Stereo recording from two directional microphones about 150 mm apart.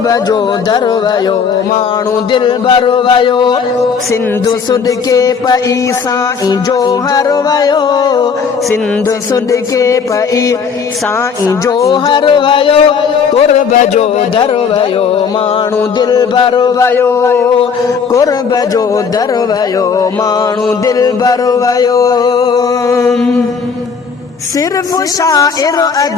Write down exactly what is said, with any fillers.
बजो दर वयो माण्हू दिल भर वयो सिंधु सुड के पई साईं जो हर वयो सिंधु सुड के पई साईं जो हर वयो कुर्ब जो दर वयो माण्हू दिल भर वयो कुर्ब जो दर वयो माण्हू दिल भर वयो सिर्फ शाइर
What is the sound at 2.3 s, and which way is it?
Speech, 35° left (ahead or behind).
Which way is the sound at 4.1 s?
25° left (ahead or behind).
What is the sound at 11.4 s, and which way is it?
Speech, 25° left (ahead or behind).